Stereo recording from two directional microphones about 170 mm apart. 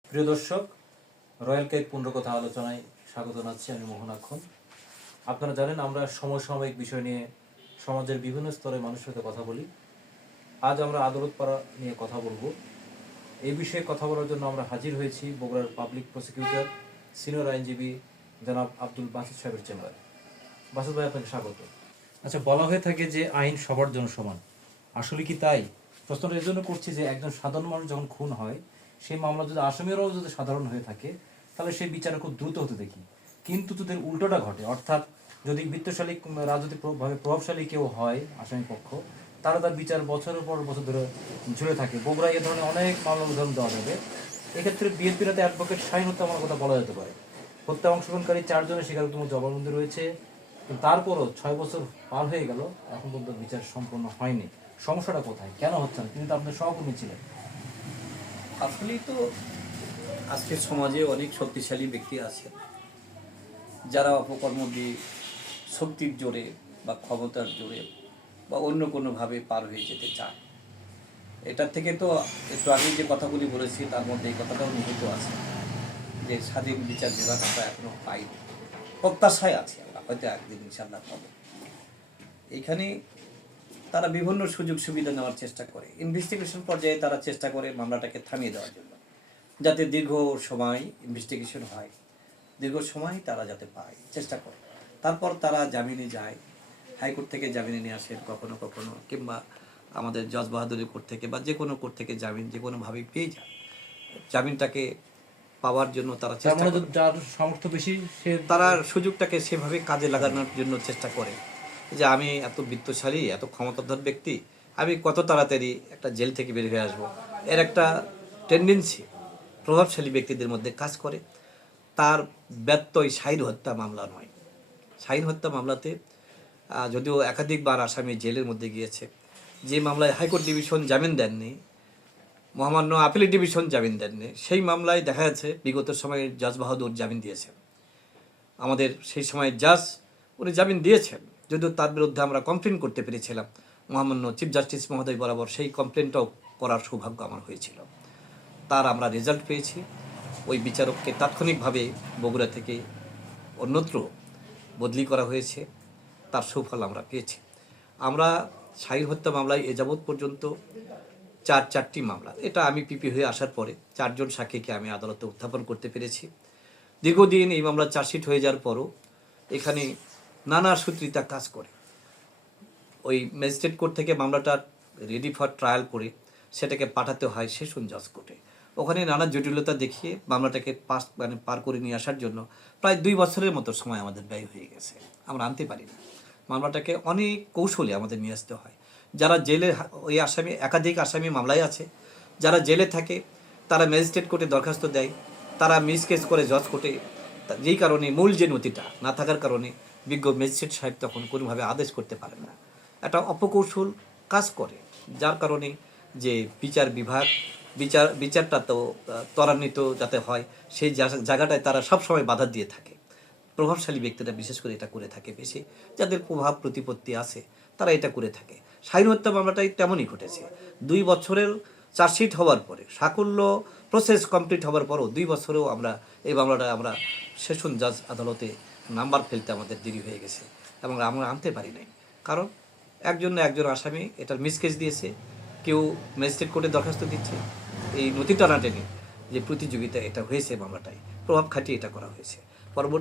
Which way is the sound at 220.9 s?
Centre (ahead or behind).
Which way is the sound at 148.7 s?
5° left (ahead or behind).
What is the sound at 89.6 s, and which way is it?
Speech, 20° left (ahead or behind).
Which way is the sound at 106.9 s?
65° right (ahead or behind).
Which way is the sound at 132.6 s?
5° left (ahead or behind).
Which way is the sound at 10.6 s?
15° right (ahead or behind).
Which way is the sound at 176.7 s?
5° left (ahead or behind).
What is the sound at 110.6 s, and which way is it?
Speech, centre (ahead or behind).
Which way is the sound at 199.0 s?
Centre (ahead or behind).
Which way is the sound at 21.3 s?
15° right (ahead or behind).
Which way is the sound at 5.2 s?
15° right (ahead or behind).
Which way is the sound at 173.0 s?
5° left (ahead or behind).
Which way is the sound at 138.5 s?
5° left (ahead or behind).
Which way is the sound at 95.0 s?
20° left (ahead or behind).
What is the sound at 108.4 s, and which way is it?
A man's voice, 5° left (ahead or behind).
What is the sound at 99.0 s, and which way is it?
A man's voice, 5° left (ahead or behind).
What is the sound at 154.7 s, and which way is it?
Speech, 5° left (ahead or behind).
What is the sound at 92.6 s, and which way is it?
Speech, 20° left (ahead or behind).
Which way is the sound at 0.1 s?
20° right (ahead or behind).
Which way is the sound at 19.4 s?
15° right (ahead or behind).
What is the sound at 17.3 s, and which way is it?
Speech, 15° right (ahead or behind).